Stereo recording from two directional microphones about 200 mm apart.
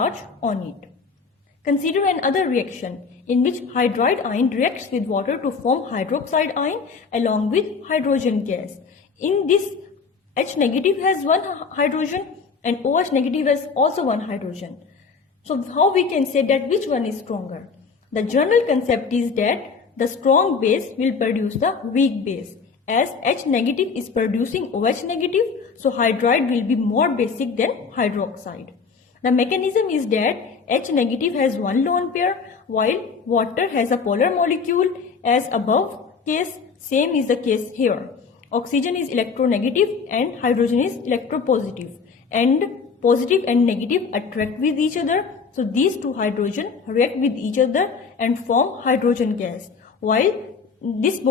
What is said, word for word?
charge on it. Consider another reaction in which hydride ion reacts with water to form hydroxide ion along with hydrogen gas. In this, H negative has one hydrogen and OH negative has also one hydrogen. So how we can say that which one is stronger? The general concept is that the strong base will produce the weak base. As H negative is producing OH negative, so hydride will be more basic than hydroxide. The mechanism is that H negative has one lone pair while water has a polar molecule. As above case, same is the case here. Oxygen is electronegative and hydrogen is electropositive, and positive and negative attract with each other. So these two hydrogen react with each other and form hydrogen gas, while this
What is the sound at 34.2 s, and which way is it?
A woman's voice, 40° left (ahead or behind).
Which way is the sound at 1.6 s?
40° left (ahead or behind).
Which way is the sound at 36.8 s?
40° left (ahead or behind).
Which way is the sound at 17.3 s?
35° left (ahead or behind).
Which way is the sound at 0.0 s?
35° left (ahead or behind).